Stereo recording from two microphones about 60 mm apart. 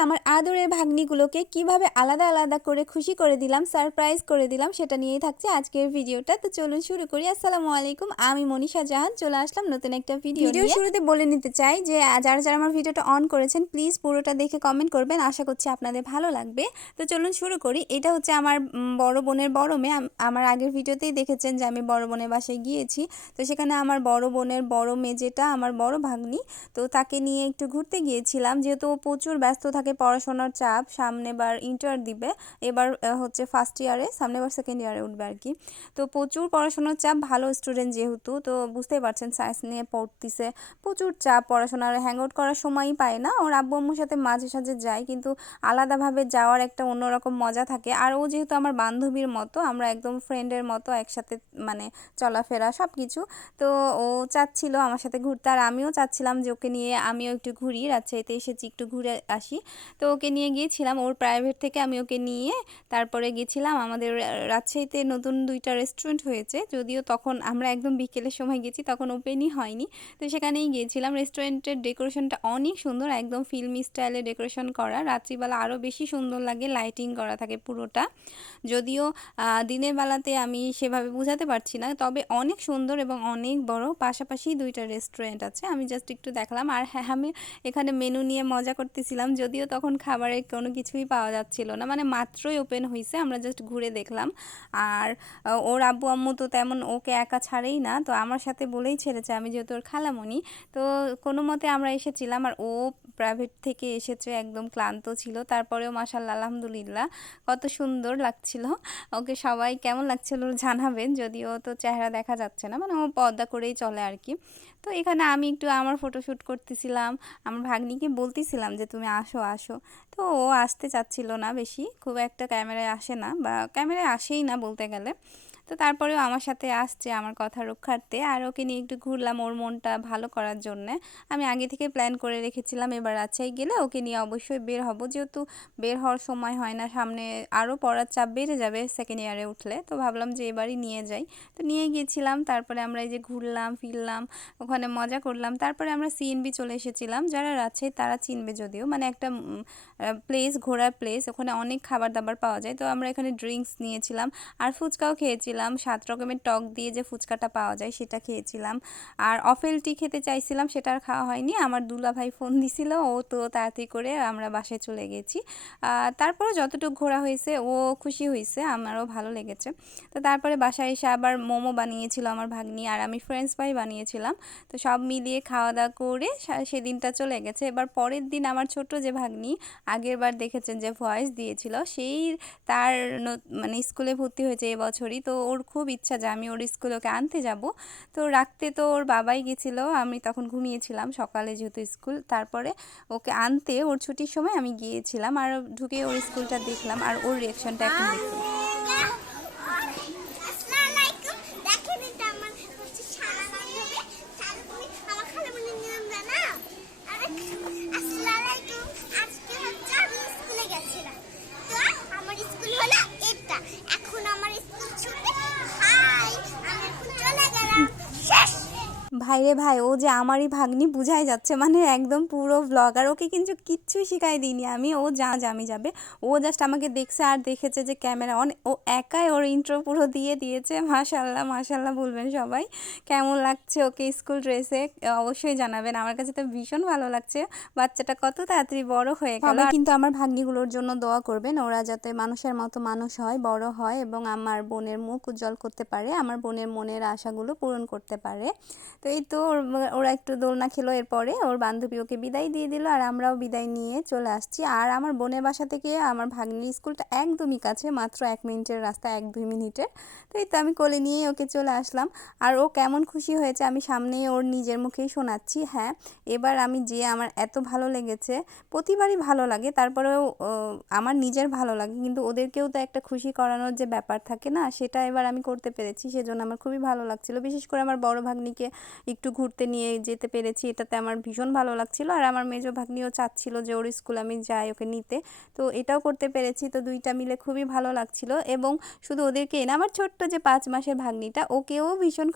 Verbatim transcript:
আমার আদরের ভাগ্নিগুলোকে কিভাবে আলাদা আলাদা করে খুশি করে দিলাম, সারপ্রাইজ করে দিলাম, সেটা নিয়েই থাকছে আজকের ভিডিওটা। তো চলুন শুরু করি। আসসালামু আলাইকুম, আমি মনীষা জাহান চলে আসলাম নতুন একটা ভিডিও ভিডিও শুরুতে বলে নিতে চাই যে যারা যারা আমার ভিডিওটা অন করেছেন প্লিজ পুরোটা দেখে কমেন্ট করবেন, আশা করছি আপনাদের ভালো লাগবে। তো চলুন শুরু করি। এটা হচ্ছে আমার বড় বোনের বড় মেয়ে। আমার আগের ভিডিওতেই দেখেছেন যে আমি বড় বোনের বাসায় গিয়েছি, তো সেখানে আমার বড় বোনের বড় মেয়ে যেটা আমার বড় ভাগ্নি, তো তাকে নিয়ে একটু ঘুরতে গিয়েছিলাম। যেহেতু ও প্রচুর ব্যস্ত থাকে, পড়াশোনার চাপ, সামনেবার ইন্টার দিবে, এবার হচ্ছে ফার্স্ট ইয়ারে, সামনেবার সেকেন্ড ইয়ারে উঠবে আর কি। তো প্রচুর পড়াশোনার চাপ, ভালো স্টুডেন্ট যেহেতু, তো বুঝতেই পারছেন সায়েন্স নিয়ে পড়তেছে, প্রচুর চাপ, পড়াশোনার হ্যাং আউট করার সময়ই পায় না। ওর আব্বু আম্মুর সাথে মাঝে সাঝে যায়, কিন্তু আলাদাভাবে যাওয়ার একটা অন্যরকম মজা থাকে। আর ও যেহেতু আমার বান্ধবীর মতো, আমরা একদম ফ্রেন্ডের মতো একসাথে মানে চলাফেরা সব কিছু। তো ও চাচ্ছিল আমার সাথে ঘুরতে, আর আমিও চাচ্ছিলাম যে ওকে নিয়ে আমিও একটু ঘুরি, রাজশাহীতে এসেছি একটু ঘুরে আসি। তো ওকে নিয়ে গিয়েছিলাম, ওর প্রাইভেট থেকে আমি ওকে নিয়ে তারপরে গেছিলাম। আমাদের রাজশাহীতে নতুন দুইটা রেস্টুরেন্ট হয়েছে, যদিও তখন আমরা একদম বিকেলের সময় গেছি, তখন ওপেনই হয়নি। তো সেখানেই গিয়েছিলাম। রেস্টুরেন্টের ডেকোরেশনটা অনেক সুন্দর, একদম ফিল্মি স্টাইলে ডেকোরেশন করা। রাত্রিবেলা আরও বেশি সুন্দর লাগে, লাইটিং করা থাকে পুরোটা। যদিও দিনের বেলাতে আমি সেভাবে বোঝাতে পারছি না, তবে অনেক সুন্দর এবং অনেক বড়। পাশাপাশি দুইটা রেস্টুরেন্ট আছে, আমি জাস্ট একটু দেখলাম। আর হ্যাঁ, আমি এখানে মেনু নিয়ে মজা করতেছিলাম, যদিও তখন খাবারের কোনো কিছুই পাওয়া যাচ্ছিল না, মানে মাত্রই ওপেন হয়েছে, আমরা জাস্ট ঘুরে দেখলাম। আর ওর আব্বু আম্মু তো তেমন ওকে একা ছাড়েই না, তো আমার সাথে বলেই ছেড়েছে, আমি যেহেতু ওর খালামণি। তো কোনো মতে আমরা এসেছিলাম, আর ও প্রাইভেট থেকে এসেছে, একদম ক্লান্ত ছিল, তারপরেও মাশাআল্লাহ আলহামদুলিল্লাহ কত সুন্দর লাগছিল ওকে। সবাই কেমন লাগছিল জানাবেন, যদিও তো চেহারা দেখা যাচ্ছে না, মানে ও পর্দা করেই চলে আর কি। তো এখানে আমি একটু আমার ফটোশ্যুট করতেছিলাম, আমার ভাগ্নিকে বলতেছিলাম যে তুমি আসো আসো, তো ও আসতে চাচ্ছিল না বেশি, খুব একটা ক্যামেরায় আসে না, বা ক্যামেরায় আসেই না বলতে গেলে। তো তারপরেও আমার সাথে আসছে আমার কথা রক্ষার্থে, আর ওকে নিয়ে একটু ঘুরলাম ওর মনটা ভালো করার জন্যে। আমি আগে থেকে প্ল্যান করে রেখেছিলাম এবার রাজশাহী গেলে ওকে নিয়ে অবশ্যই বের হব, যেহেতু বের হওয়ার সময় হয় না, সামনে আরও পড়ার চাপ বেড়ে যাবে সেকেন্ড ইয়ারে উঠলে। তো ভাবলাম যে এবারই নিয়ে যাই, তো নিয়ে গিয়েছিলাম। তারপরে আমরা এই যে ঘুরলাম ফিরলাম, ওখানে মজা করলাম। তারপরে আমরা সিএনবি চলে এসেছিলাম, যারা রাজশাহী তারা চিনবে, যদিও মানে একটা প্লেস, ঘোরার প্লেস, ওখানে অনেক খাবার দাবার পাওয়া যায়। তো আমরা এখানে ড্রিঙ্কস নিয়েছিলাম, আর ফুচকাও খেয়েছিলাম। সাত রকমের টক দিয়ে যে ফুচকাটা পাওয়া যায় সেটা খেয়েছিলাম। আর অফেল টি খেতে চাইছিলাম, সেটা আর খাওয়া হয়নি। আমার দুলা ভাই ফোন দিছিল, ও তো তাড়াতাড়ি করে আমরা বাসায় চলে গেছি। তারপরে যতটুকু ঘোরা হয়েছে ও খুশি হয়েছে, আমারও ভালো লেগেছে। তো তারপরে বাসায় এসে আবার মোমো বানিয়েছিল আমার ভাগ্নি, আর আমি ফ্রেঞ্চ ফ্রাই বানিয়েছিলাম। তো সব মিলিয়ে খাওয়া দাওয়া করে সেদিনটা চলে গেছে। এবার পরের দিন আমার ছোট যে ভাগ্নি, আগের বার দেখেছেন যে ভয়েস দিয়েছিল, সেই তার মানে স্কুলে ভর্তি হয়েছে এবছরই। তো ওর খুব ইচ্ছা যে আমি ওর স্কুলে ওকে আনতে যাব। তো রাখতে তো ওর বাবাই গেছিল, আমি তখন ঘুমিয়েছিলাম, সকালে যেহেতু স্কুল। তারপরে ওকে আনতে ওর ছুটির সময় আমি গিয়েছিলাম, আর ঢুকে ওর স্কুলটা দেখলাম, আর ওর রিয়াকশনটা এখন দেখলাম। ভাইরে ভাই, ও যে আমারই ভাগ্নি বুঝাই যাচ্ছে, মানে একদম পুরো ব্লগার। ওকে কিন্তু কিচ্ছুই শিখাই দিইনি আমি, ও যা জামি যাবে। ও জাস্ট আমাকে দেখছে আর দেখেছে যে ক্যামেরা অন, ও একাই ওর ইন্ট্রো পুরো দিয়ে দিয়েছে। মাশাআল্লাহ মাশাআল্লাহ বলবেন সবাই। কেমন লাগছে ওকে স্কুল ড্রেসে অবশ্যই জানাবেন, আমার কাছে তো ভীষণ ভালো লাগছে। বাচ্চাটা কত তাড়াতাড়ি বড় হয়ে গেল। কিন্তু আমার ভাগ্নিগুলোর জন্য দোয়া করবেন, ওরা যাতে মানুষের মতো মানুষ হয়, বড় হয়, এবং আমার বোনের মুখ উজ্জ্বল করতে পারে, আমার বোনের মনের আশাগুলো পূরণ করতে পারে। তো এই তো ওরা একটু দোলনা খেলো, এরপরে ওর বান্ধবী ওকে বিদায় দিয়ে দিল, আর আমরাও বিদায় নিয়ে চলে আসছি। আর আমার বোনের বাসা থেকে আমার ভাগ্নির স্কুলটা একদমই কাছে, মাত্র এক মিনিটের রাস্তা, এক দুই মিনিটের। তো এই তো আমি কোলে নিয়েই ওকে চলে আসলাম। আর ও কেমন খুশি হয়েছে আমি সামনেই ওর নিজের মুখেই শোনাচ্ছি। হ্যাঁ, এবার আমি যে আমার এত ভালো লেগেছে, প্রতিবারই ভালো লাগে, তারপরেও আমার নিজের ভালো লাগে, কিন্তু ওদেরকেও তো একটা খুশি করানোর যে ব্যাপার থাকে না, সেটা এবার আমি করতে পেরেছি, সেজন্য আমার খুবই ভালো লাগছিল। বিশেষ করে আমার বড় ভাগ্নিকে একটু ঘুরতে নিয়ে যেতে পেরেছি, এটাতে আমার ভীষণ ভালো লাগছিল। আর আমার মেজো ভাগ্নিও চাচ্ছিল যে ওর স্কুল আমি যাই ওকে নিতে, তো এটাও করতে পেরেছি। তো দুইটা মিলে খুবই ভালো লাগছিল। এবং শুধু ওদেরকে না, আমার ছোট্ট যে পাঁচ মাসের ভাগ্নিটা, ওকেও ভীষণ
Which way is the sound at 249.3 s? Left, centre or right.
Left.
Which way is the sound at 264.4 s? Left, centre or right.
Left.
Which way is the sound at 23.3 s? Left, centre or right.
Left.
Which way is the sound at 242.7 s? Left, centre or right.
Left.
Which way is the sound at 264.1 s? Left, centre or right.
Left.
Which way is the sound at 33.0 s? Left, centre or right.
Left.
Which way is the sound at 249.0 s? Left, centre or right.
Left.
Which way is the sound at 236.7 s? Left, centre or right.
Centre.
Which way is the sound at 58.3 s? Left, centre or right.
Left.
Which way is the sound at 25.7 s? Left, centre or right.
Left.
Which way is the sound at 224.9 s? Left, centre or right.
Left.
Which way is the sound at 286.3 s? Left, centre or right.
Left.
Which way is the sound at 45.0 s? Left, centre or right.
Left.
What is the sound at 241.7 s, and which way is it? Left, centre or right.
Speech, left.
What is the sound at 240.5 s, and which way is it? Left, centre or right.
Speech, left.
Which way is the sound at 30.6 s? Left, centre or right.
Left.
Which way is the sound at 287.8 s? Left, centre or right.
Left.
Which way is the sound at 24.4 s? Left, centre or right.
Left.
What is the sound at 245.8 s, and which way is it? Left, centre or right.
Speech, left.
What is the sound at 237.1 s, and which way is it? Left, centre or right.
A woman's voice, left.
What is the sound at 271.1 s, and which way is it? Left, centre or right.
A woman's voice, left.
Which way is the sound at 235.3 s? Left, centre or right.
Centre.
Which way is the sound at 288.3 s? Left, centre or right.
Centre.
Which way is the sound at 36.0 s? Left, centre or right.
Left.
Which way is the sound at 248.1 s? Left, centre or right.
Left.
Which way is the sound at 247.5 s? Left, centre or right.
Left.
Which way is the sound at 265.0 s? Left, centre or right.
Left.